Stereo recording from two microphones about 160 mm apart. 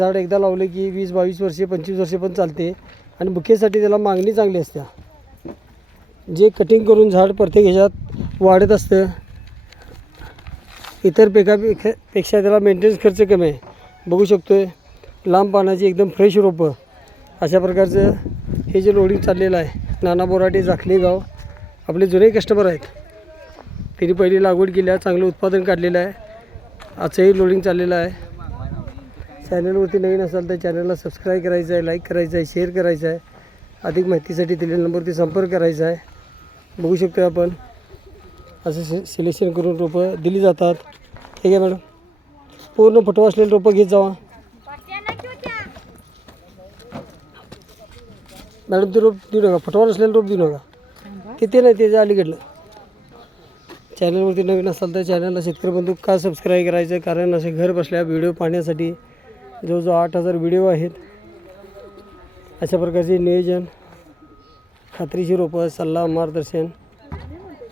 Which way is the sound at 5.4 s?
65° left (ahead or behind).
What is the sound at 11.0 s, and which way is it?
Speech, 20° right (ahead or behind).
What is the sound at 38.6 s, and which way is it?
Speech, 30° right (ahead or behind).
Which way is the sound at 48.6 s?
30° right (ahead or behind).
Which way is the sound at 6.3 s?
30° right (ahead or behind).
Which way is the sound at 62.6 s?
10° left (ahead or behind).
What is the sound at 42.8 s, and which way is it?
Speech, 40° right (ahead or behind).